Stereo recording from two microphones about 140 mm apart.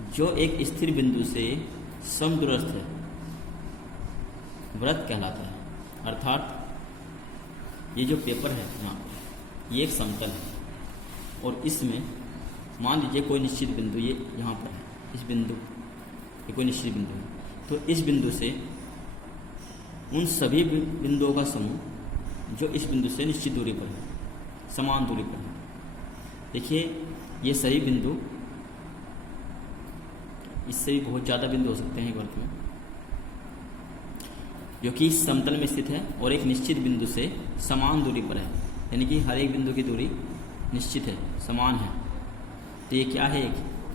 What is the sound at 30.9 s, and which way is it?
A man's voice, 70° left (ahead or behind).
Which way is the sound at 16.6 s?
65° left (ahead or behind).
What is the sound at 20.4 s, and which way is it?
A man's voice, 70° left (ahead or behind).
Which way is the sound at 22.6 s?
60° left (ahead or behind).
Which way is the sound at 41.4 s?
85° left.